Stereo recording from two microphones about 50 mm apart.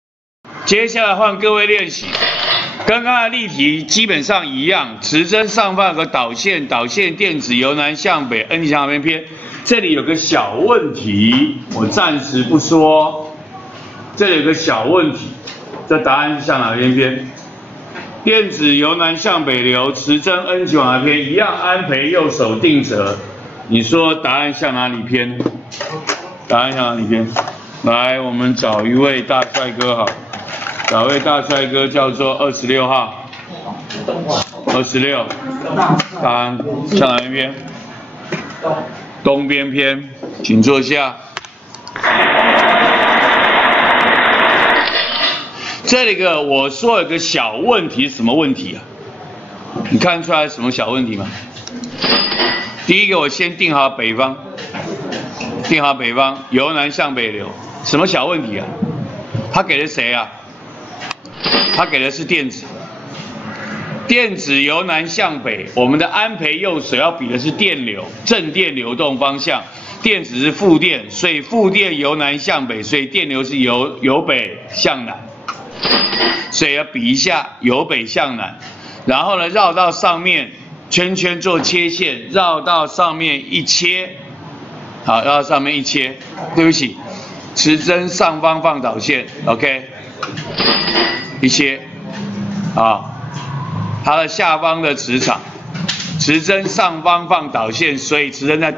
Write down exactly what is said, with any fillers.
接下来换各位练习，刚刚的例题基本上一样，直针上方有个导线，导线电子由南向北 ，N 极向哪边偏？这里有个小问题，我暂时不说。这里有个小问题，这答案是向哪边偏？电子由南向北流，直针 N 极往哪偏？一样，安培右手定则。你说答案向哪里偏？答案向哪里偏？来，我们找一位大帅哥好。 找位大帅哥叫做二十六号，二十六，答案向哪边偏？东边偏，请坐下。这里个我说有个小问题，什么问题啊？你看出来什么小问题吗？第一个，我先定好北方，定好北方，由南向北流，什么小问题啊？他给的谁啊？ 他给的是电子，电子由南向北，我们的安培右手要比的是电流，正电流动方向，电子是负电，所以负电由南向北，所以电流是由由北向南，所以要比一下由北向南，然后呢绕到上面圈圈做切线，绕到上面一切，好，绕到上面一切，对不起，持针上方放导线 ，OK。 一切，啊，它的下方的磁场，磁针上方放导线，所以磁针在。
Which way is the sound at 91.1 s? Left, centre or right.
Centre.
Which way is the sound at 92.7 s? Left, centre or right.
Centre.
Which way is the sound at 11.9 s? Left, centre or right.
Left.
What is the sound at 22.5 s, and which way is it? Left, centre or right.
Speech, left.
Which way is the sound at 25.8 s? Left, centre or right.
Left.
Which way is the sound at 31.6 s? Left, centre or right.
Left.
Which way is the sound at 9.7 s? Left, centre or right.
Left.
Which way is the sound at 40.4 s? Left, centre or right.
Centre.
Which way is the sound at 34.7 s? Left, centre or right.
Left.